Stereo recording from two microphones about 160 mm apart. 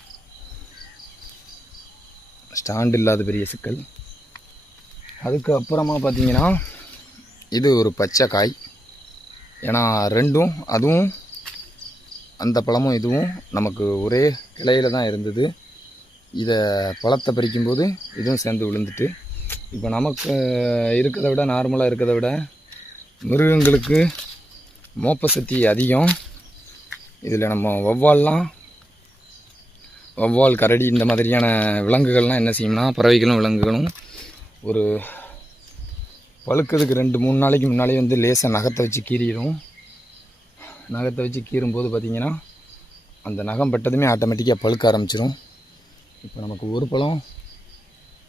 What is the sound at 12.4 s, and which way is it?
Speech, 25° left (ahead or behind).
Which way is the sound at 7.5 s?
25° left (ahead or behind).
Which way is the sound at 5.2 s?
10° left (ahead or behind).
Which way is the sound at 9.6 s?
15° left (ahead or behind).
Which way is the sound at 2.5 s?
20° left (ahead or behind).